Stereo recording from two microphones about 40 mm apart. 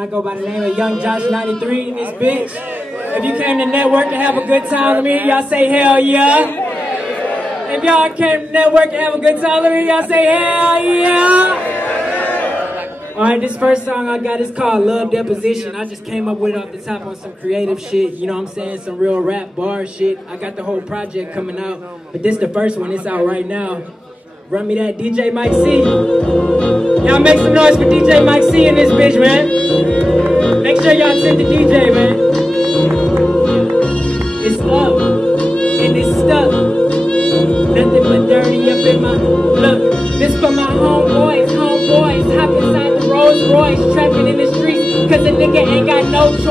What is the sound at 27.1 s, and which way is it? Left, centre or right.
Music, right.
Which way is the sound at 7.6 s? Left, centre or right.
Right.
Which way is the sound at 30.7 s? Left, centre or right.
Right.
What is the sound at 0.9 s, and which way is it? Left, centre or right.
Speech, right.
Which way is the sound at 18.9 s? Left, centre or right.
Right.